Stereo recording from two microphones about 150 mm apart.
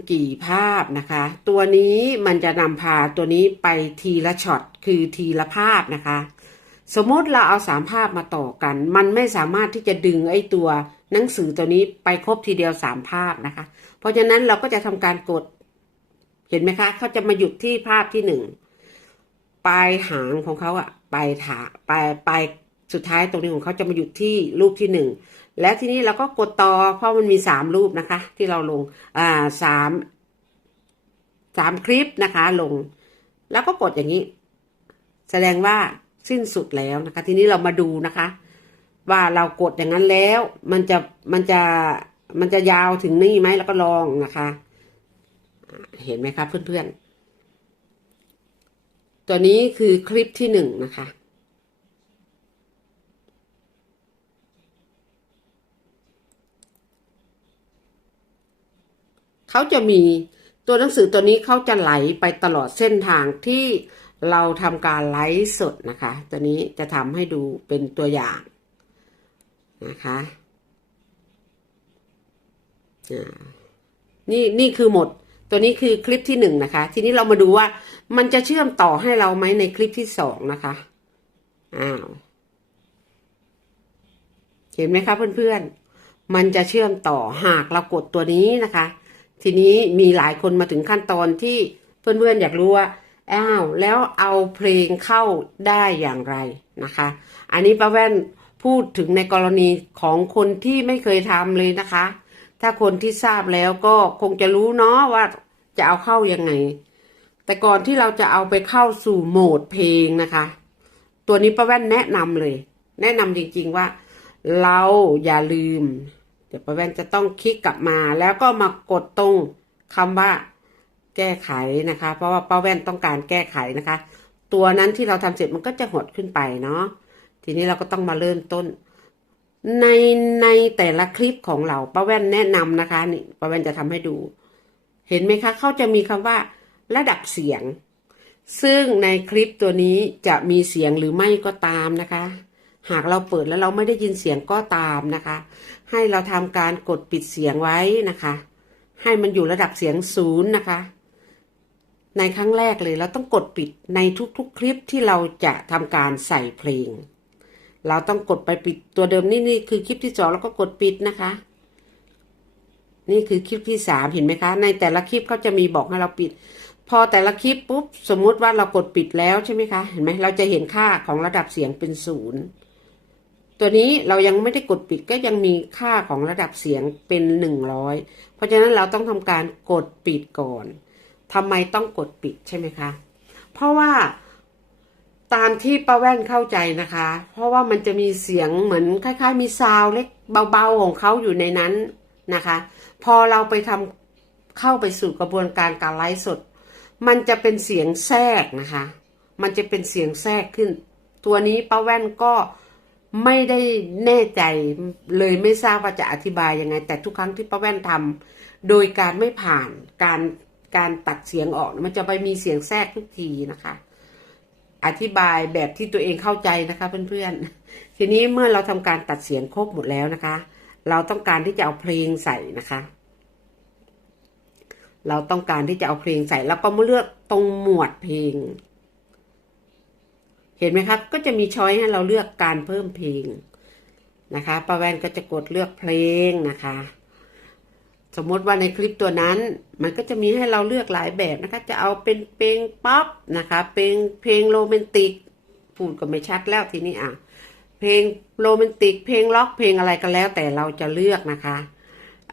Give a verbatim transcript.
กี่ภาพนะคะตัวนี้มันจะนำพาตัวนี้ไปทีละช็อตคือทีละภาพนะคะสมมติเราเอาสามภาพมาต่อกันมันไม่สามารถที่จะดึงไอ้ตัวหนังสือตัวนี้ไปครบทีเดียวสามภาพนะคะเพราะฉะนั้นเราก็จะทำการกดเห็นไหมคะเขาจะมาหยุดที่ภาพที่หนึ่งปลายหางของเขาอะปลายถาปลายปลายสุดท้ายตรงนี้ของเขาจะมาหยุดที่รูปที่หนึ่งและทีนี้เราก็กดต่อเพราะมันมีสามรูปนะคะที่เราลงอ่าสามสามคลิปนะคะลงแล้วก็กดอย่างนี้แสดงว่าสิ้นสุดแล้วนะคะทีนี้เรามาดูนะคะว่าเรากดอย่างนั้นแล้วมันจะมันจะมันจะยาวถึงนี่ไหมแล้วก็ลองนะคะเห็นไหมคะเพื่อนๆตัวนี้คือคลิปที่หนึ่งนะคะเขาจะมีตัวหนังสือตัวนี้เขาจะไหลไปตลอดเส้นทางที่เราทำการไลฟ์สดนะคะตัวนี้จะทำให้ดูเป็นตัวอย่างนะคะนี่นี่คือหมดตัวนี้คือคลิปที่หนึ่งนะคะทีนี้เรามาดูว่ามันจะเชื่อมต่อให้เราไหมในคลิปที่สองนะคะอ้าวเห็นไหมคะเพื่อนๆมันจะเชื่อมต่อหากเรากดตัวนี้นะคะทีนี้มีหลายคนมาถึงขั้นตอนที่เพื่อนๆอยากรู้ว่าอ้าวแล้วเอาเพลงเข้าได้อย่างไรนะคะอันนี้ป้าแว่นพูดถึงในกรณีของคนที่ไม่เคยทำเลยนะคะถ้าคนที่ทราบแล้วก็คงจะรู้เนาะว่าจะเอาเข้ายังไงแต่ก่อนที่เราจะเอาไปเข้าสู่โหมดเพลงนะคะตัวนี้ป้าแว่นแนะนำเลยแนะนำจริงๆว่าเราอย่าลืมเดี๋ยวป้าแว่นจะต้องคลิกกลับมาแล้วก็มากดตรงคำว่าแก้ไขนะคะเพราะว่าป้าแว่นต้องการแก้ไขนะคะตัวนั้นที่เราทำเสร็จมันก็จะหดขึ้นไปเนาะทีนี้เราก็ต้องมาเริ่มต้นในในแต่ละคลิปของเราป้าแว่นแนะนำนะคะนี่ป้าแว่นจะทำให้ดูเห็นไหมคะเขาจะมีคำว่าระดับเสียงซึ่งในคลิปตัวนี้จะมีเสียงหรือไม่ก็ตามนะคะหากเราเปิดแล้วเราไม่ได้ยินเสียงก็ตามนะคะให้เราทำการกดปิดเสียงไว้นะคะให้มันอยู่ระดับเสียงศูนย์นะคะในครั้งแรกเลยเราต้องกดปิดในทุกๆคลิปที่เราจะทำการใส่เพลงเราต้องกดไปปิดตัวเดิมนี่นี่คือคลิปที่สองแล้วก็กดปิดนะคะนี่คือคลิปที่สามเห็นไหมคะในแต่ละคลิปเขาจะมีบอกให้เราปิดพอแต่ละคลิปปุ๊บสมมุติว่าเรากดปิดแล้วใช่ไหมคะเห็นไหมเราจะเห็นค่าของระดับเสียงเป็นศูนย์ตัวนี้เรายังไม่ได้กดปิดก็ยังมีค่าของระดับเสียงเป็นหนึ่งร้อยเพราะฉะนั้นเราต้องทำการกดปิดก่อนทำไมต้องกดปิดใช่ไหมคะเพราะว่าตามที่ป้าแว่นเข้าใจนะคะเพราะว่ามันจะมีเสียงเหมือนคล้ายๆมีซาวด์เล็กเบาๆของเขาอยู่ในนั้นนะคะพอเราไปทำเข้าไปสู่กระบวนการการไลฟ์สดมันจะเป็นเสียงแทรกนะคะมันจะเป็นเสียงแทรกขึ้นตัวนี้ป้าแว่นก็ไม่ได้แน่ใจเลยไม่ทราบว่าจะอธิบายยังไงแต่ทุกครั้งที่ป้าแว่นทำโดยการไม่ผ่านการการตัดเสียงออกมันจะไปมีเสียงแทรกทุกทีนะคะอธิบายแบบที่ตัวเองเข้าใจนะคะเพื่อนๆทีนี้เมื่อเราทำการตัดเสียงครบหมดแล้วนะคะเราต้องการที่จะเอาเพลงใส่นะคะเราต้องการที่จะเอาเพลงใส่แล้วก็มาเลือกตรงหมวดเพลงเห็นไหมครับก็จะมีช้อยให้เราเลือกการเพิ่มเพลงนะคะป้าแว่นก็จะกดเลือกเพลงนะคะสมมติว่าในคลิปตัวนั้นมันก็จะมีให้เราเลือกหลายแบบนะคะจะเอาเป็นเพลงป๊อปนะคะเป็นเพลงโรแมนติกพูดก็ไม่ชัดแล้วทีนี้อ่ะเพลงโรแมนติกเพลงล็อกเพลงอะไรก็แล้วแต่เราจะเลือกนะคะ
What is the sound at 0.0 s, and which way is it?
A woman's voice, 20° left (ahead or behind).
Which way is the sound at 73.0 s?
25° left (ahead or behind).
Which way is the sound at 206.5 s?
20° left (ahead or behind).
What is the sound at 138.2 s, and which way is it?
Speech, 15° left (ahead or behind).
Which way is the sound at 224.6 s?
15° left (ahead or behind).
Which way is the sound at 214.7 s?
20° left (ahead or behind).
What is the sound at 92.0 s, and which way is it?
Speech, 20° left (ahead or behind).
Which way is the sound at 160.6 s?
25° left (ahead or behind).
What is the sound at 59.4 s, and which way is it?
A woman's voice, 25° left (ahead or behind).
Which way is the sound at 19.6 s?
20° left (ahead or behind).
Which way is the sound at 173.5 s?
25° left (ahead or behind).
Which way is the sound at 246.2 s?
20° left (ahead or behind).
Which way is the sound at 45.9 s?
25° left (ahead or behind).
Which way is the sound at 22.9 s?
20° left (ahead or behind).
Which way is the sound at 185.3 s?
15° left (ahead or behind).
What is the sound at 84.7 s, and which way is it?
Speech, 20° left (ahead or behind).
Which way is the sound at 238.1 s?
15° left (ahead or behind).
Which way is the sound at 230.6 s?
20° left (ahead or behind).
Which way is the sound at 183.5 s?
15° left (ahead or behind).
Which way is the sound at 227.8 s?
20° left (ahead or behind).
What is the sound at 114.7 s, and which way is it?
Speech, 20° left (ahead or behind).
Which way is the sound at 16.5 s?
20° left (ahead or behind).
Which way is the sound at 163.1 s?
25° left (ahead or behind).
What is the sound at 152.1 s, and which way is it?
Speech, 25° left (ahead or behind).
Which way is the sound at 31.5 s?
25° left (ahead or behind).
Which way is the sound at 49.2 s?
25° left (ahead or behind).